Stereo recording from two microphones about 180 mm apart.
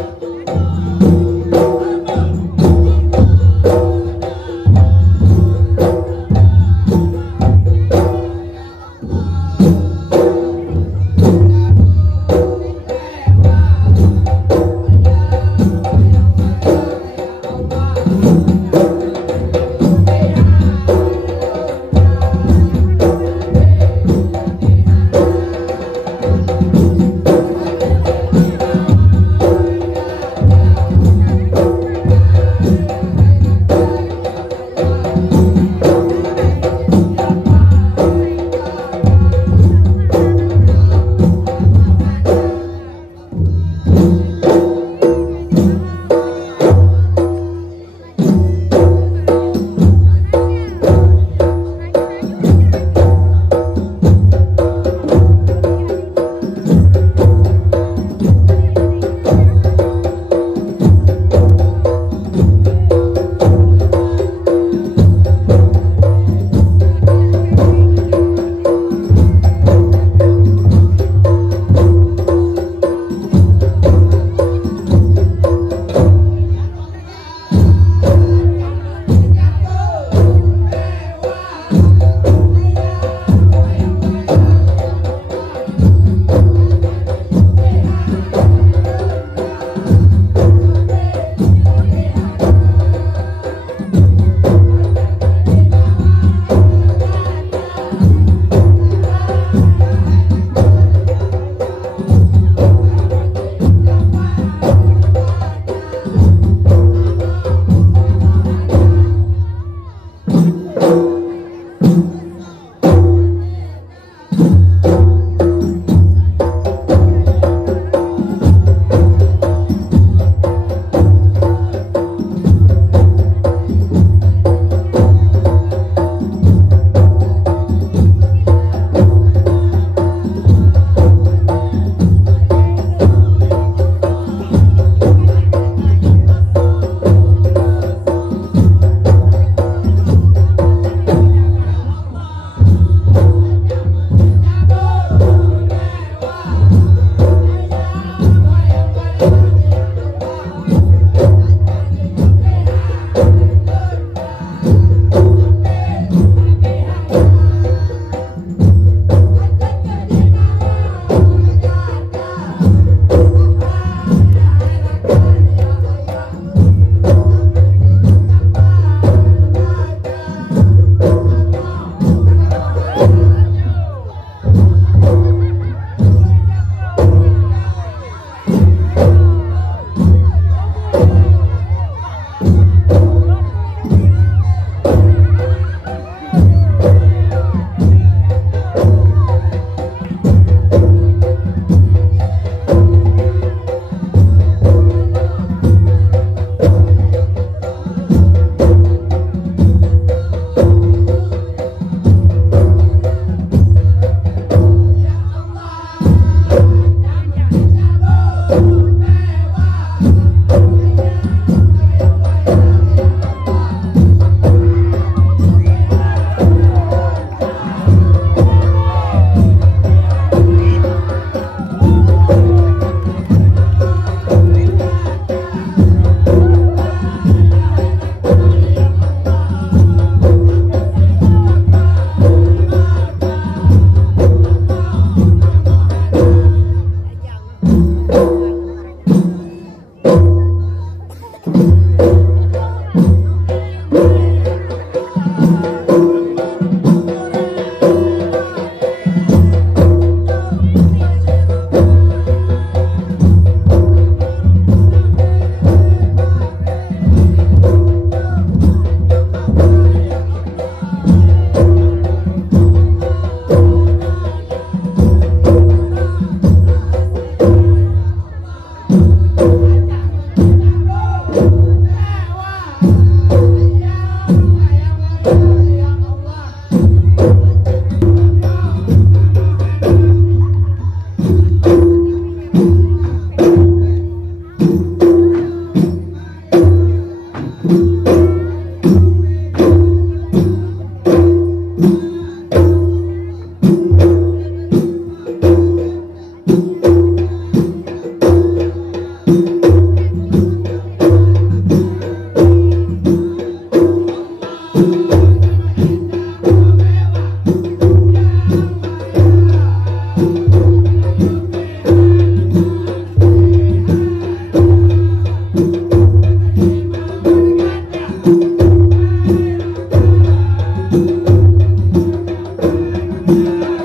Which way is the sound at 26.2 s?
30° right (ahead or behind).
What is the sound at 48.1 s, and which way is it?
Music, 35° right (ahead or behind).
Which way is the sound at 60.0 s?
30° right (ahead or behind).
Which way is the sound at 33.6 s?
30° right (ahead or behind).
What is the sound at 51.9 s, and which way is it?
Music, 30° right (ahead or behind).